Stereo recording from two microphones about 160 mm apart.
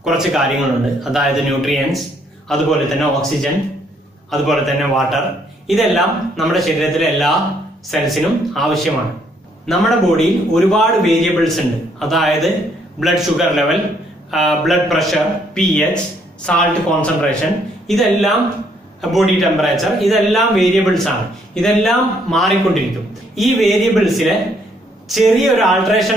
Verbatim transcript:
കുറച്ച് കാര്യങ്ങളുണ്ട്. അതായത് ന്യൂട്രിയൻസ്, അതുപോലെ തന്നെ ഓക്സിജൻ, അതുപോലെ തന്നെ വാട്ടർ. ഇതെല്ലാം നമ്മുടെ ശരീരത്തിലെ എല്ലാ സെൽസിനും ആവശ്യമാണ്. നമ്മുടെ ബോഡിയിൽ ഒരുപാട് വേരിയബിൾസ് ഉണ്ട്. അതായത് blood sugar level, blood pressure, P H, salt concentration, ഇതെല്ലാം ബോഡി ടെമ്പറേച്ചർ, ഇതെല്ലാം വേരിയബിൾസ് ആണ്. ഇതെല്ലാം മാറിക്കൊണ്ടിരിക്കും. ഈ വേരിയബിൾസിലെ ചെറിയൊരു ആൾട്രേഷൻ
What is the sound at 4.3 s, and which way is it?
A man's voice, centre (ahead or behind).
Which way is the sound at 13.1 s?
Centre (ahead or behind).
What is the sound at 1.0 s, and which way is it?
A man's voice, centre (ahead or behind).